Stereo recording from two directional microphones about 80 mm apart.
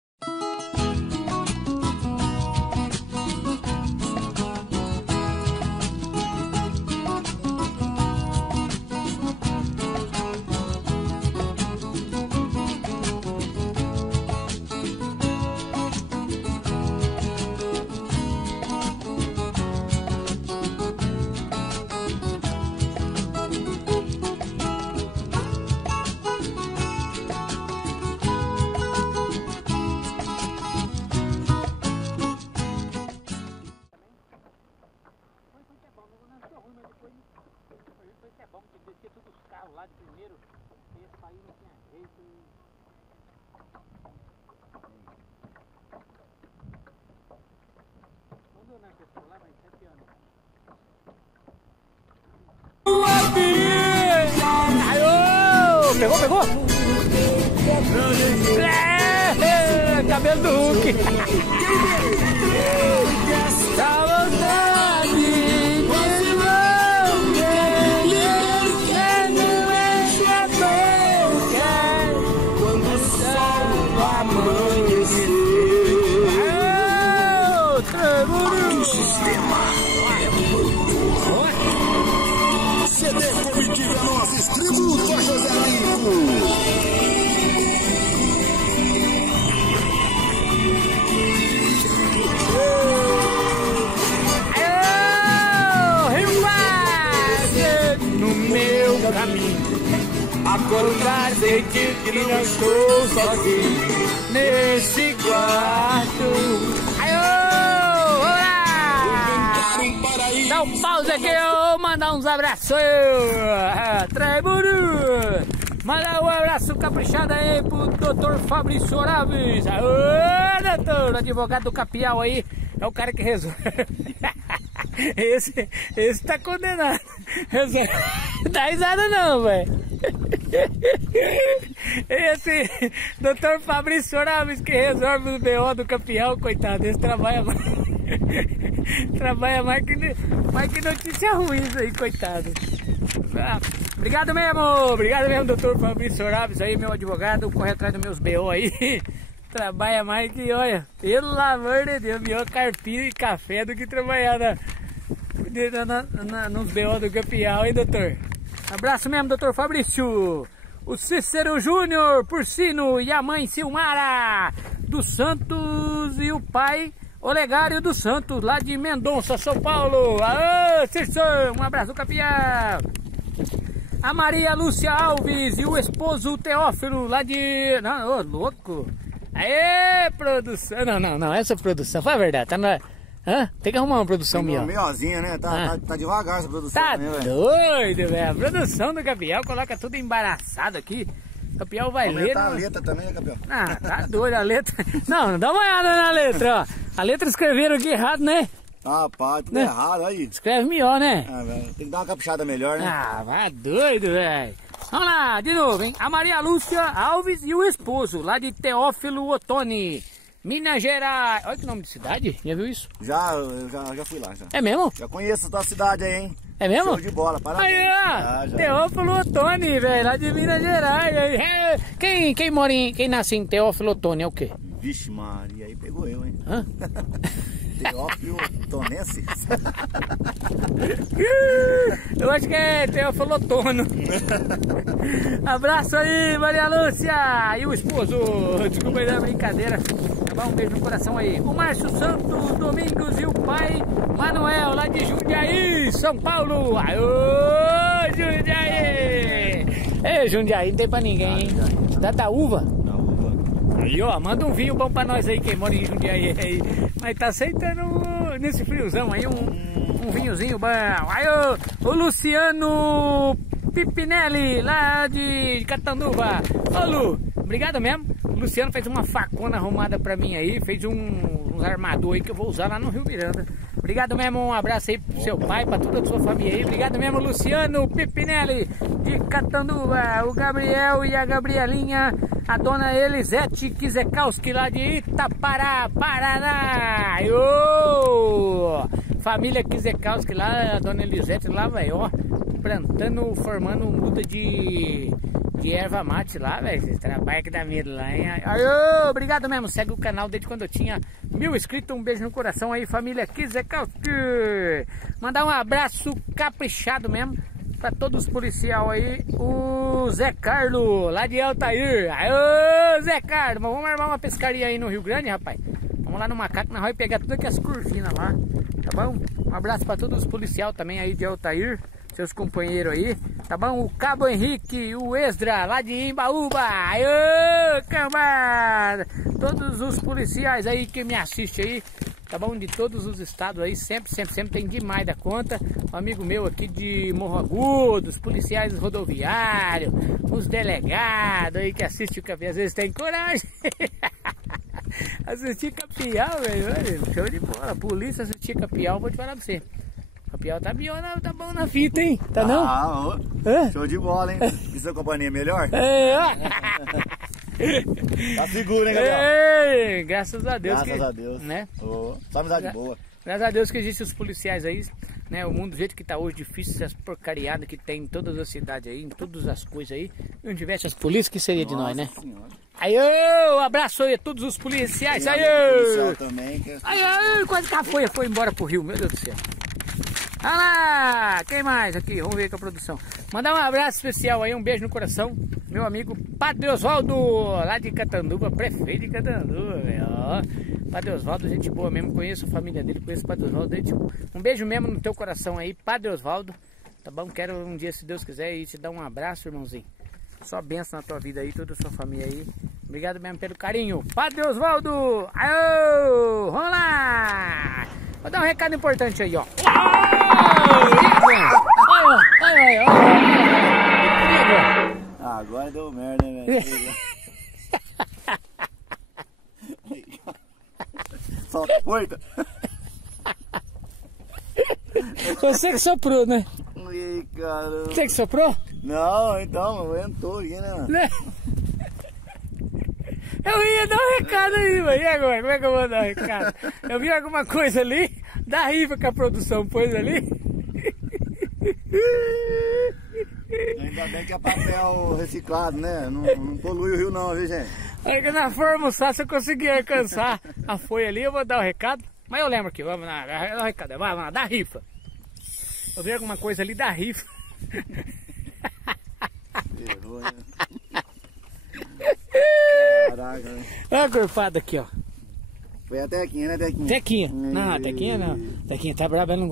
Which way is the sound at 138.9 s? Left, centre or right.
Right.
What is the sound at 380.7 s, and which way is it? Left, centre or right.
Speech, right.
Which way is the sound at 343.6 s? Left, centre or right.
Right.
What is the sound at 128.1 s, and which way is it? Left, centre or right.
Speech, centre.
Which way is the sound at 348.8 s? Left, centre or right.
Right.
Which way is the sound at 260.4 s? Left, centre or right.
Right.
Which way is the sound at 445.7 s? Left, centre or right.
Right.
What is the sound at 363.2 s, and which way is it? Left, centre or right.
Speech, right.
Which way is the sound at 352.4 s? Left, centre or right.
Centre.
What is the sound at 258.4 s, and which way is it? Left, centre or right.
Speech, right.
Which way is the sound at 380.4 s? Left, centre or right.
Right.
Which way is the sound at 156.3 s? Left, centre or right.
Right.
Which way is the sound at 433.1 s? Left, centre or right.
Right.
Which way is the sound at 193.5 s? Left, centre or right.
Right.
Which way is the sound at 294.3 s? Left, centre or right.
Right.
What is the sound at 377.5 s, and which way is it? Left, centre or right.
Speech, right.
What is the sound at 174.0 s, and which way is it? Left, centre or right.
Speech, right.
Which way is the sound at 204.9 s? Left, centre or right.
Right.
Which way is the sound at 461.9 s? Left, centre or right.
Centre.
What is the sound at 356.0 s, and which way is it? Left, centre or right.
Speech, right.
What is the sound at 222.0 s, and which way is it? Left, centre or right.
Speech, centre.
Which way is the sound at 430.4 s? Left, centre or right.
Right.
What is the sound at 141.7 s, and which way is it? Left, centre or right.
Speech, right.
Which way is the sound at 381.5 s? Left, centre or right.
Right.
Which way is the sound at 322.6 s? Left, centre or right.
Right.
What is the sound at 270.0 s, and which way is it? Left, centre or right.
Speech, right.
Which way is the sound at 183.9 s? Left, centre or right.
Centre.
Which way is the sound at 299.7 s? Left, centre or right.
Right.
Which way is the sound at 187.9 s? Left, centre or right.
Right.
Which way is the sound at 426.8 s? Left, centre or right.
Right.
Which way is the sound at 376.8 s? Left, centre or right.
Right.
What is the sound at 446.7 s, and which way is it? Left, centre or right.
Speech, right.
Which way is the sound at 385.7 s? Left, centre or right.
Right.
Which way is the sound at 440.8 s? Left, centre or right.
Right.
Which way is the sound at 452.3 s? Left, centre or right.
Right.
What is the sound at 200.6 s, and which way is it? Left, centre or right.
Speech, right.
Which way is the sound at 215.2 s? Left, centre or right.
Right.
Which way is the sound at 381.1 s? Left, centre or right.
Right.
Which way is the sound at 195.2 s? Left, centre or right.
Centre.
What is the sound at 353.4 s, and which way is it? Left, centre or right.
Speech, right.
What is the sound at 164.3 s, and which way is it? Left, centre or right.
Speech, right.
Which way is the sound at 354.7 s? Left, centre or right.
Right.